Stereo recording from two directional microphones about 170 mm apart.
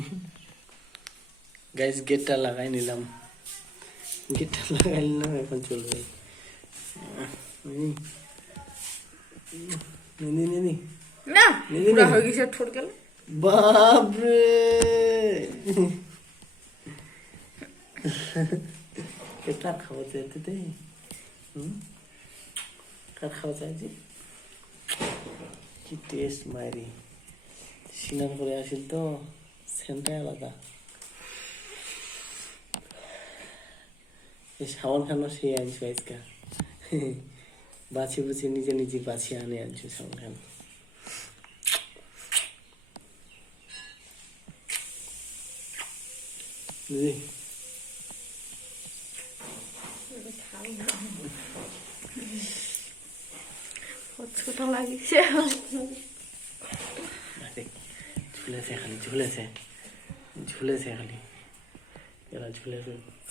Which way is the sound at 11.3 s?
Centre (ahead or behind).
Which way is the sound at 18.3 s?
Centre (ahead or behind).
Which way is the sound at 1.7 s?
Centre (ahead or behind).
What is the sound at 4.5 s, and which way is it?
Speech, 30° right (ahead or behind).